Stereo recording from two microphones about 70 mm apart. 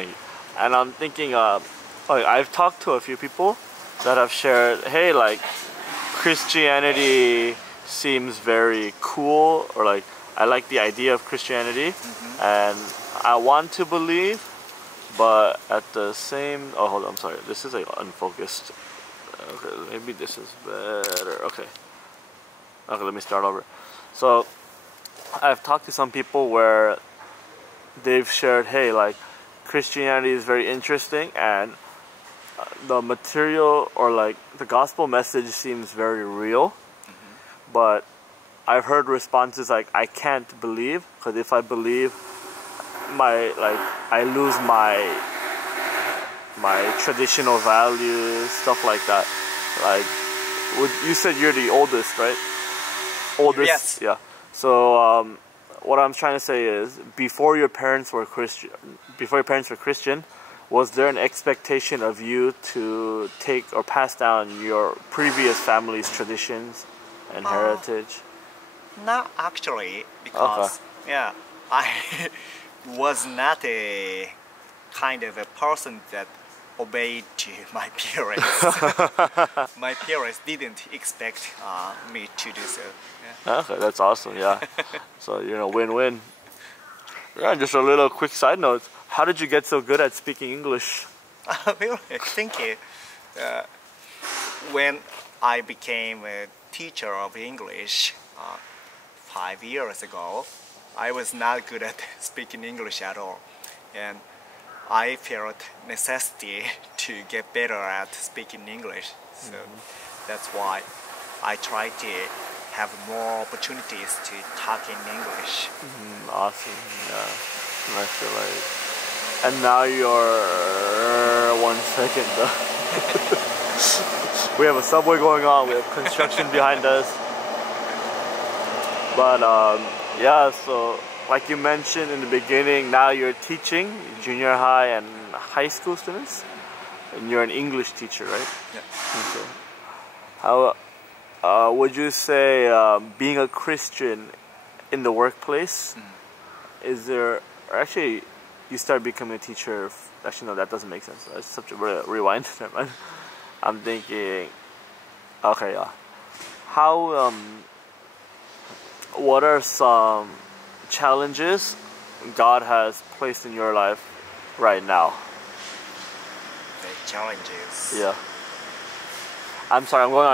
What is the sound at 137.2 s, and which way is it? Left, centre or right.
Speech, left.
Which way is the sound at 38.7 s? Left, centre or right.
Left.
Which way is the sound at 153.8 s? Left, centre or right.
Left.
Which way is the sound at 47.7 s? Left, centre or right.
Centre.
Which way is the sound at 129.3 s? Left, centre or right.
Centre.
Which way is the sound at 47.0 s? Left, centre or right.
Left.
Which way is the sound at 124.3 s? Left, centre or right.
Centre.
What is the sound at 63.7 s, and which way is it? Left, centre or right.
Speech, left.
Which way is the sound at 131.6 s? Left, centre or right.
Left.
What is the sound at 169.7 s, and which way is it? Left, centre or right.
Speech, centre.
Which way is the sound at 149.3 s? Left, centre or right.
Left.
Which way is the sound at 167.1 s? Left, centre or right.
Centre.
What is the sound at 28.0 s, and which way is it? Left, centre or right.
Speech, left.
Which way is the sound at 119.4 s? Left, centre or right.
Centre.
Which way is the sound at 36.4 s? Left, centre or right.
Centre.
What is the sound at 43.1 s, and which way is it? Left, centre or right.
Speech, left.